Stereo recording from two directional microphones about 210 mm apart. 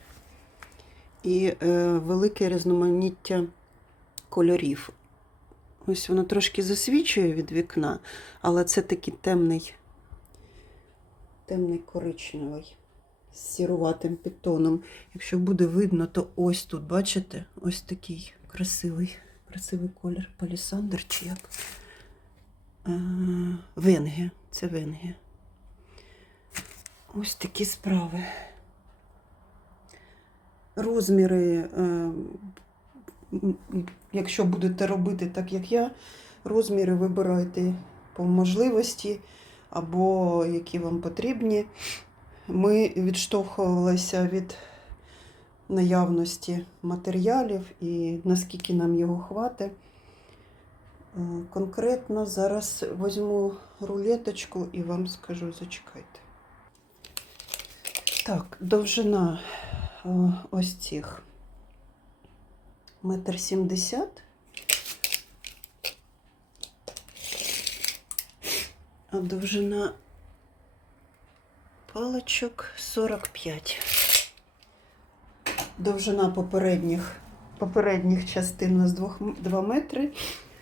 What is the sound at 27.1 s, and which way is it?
Speech, 5° right (ahead or behind).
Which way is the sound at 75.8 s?
15° left (ahead or behind).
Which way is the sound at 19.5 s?
25° left (ahead or behind).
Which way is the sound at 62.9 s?
15° left (ahead or behind).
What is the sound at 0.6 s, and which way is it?
Speech, 5° left (ahead or behind).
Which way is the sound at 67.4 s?
50° left (ahead or behind).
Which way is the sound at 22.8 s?
Centre (ahead or behind).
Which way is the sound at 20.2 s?
25° left (ahead or behind).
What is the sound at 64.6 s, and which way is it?
Scissors, 40° left (ahead or behind).